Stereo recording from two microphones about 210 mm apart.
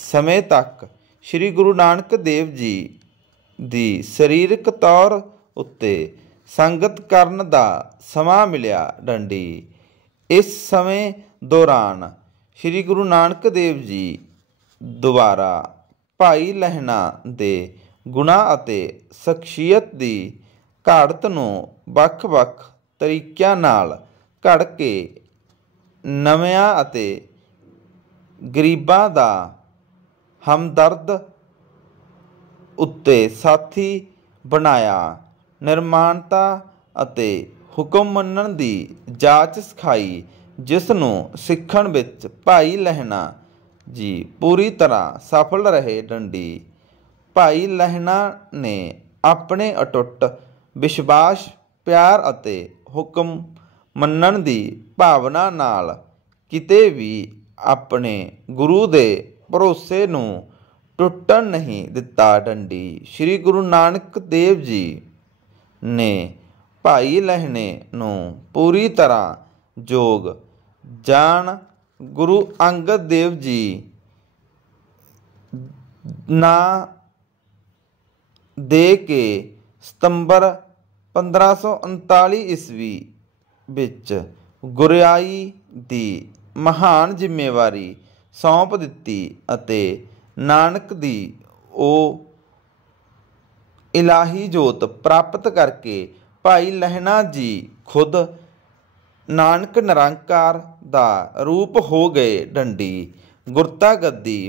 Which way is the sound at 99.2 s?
35° right (ahead or behind).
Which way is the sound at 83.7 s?
35° right (ahead or behind).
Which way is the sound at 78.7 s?
35° right (ahead or behind).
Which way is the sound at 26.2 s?
35° right (ahead or behind).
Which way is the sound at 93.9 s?
35° right (ahead or behind).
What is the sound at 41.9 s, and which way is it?
A man's voice, 35° right (ahead or behind).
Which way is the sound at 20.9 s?
35° right (ahead or behind).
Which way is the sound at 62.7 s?
35° right (ahead or behind).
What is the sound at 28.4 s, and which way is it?
Speech, 35° right (ahead or behind).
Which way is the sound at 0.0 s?
40° right (ahead or behind).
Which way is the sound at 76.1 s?
35° right (ahead or behind).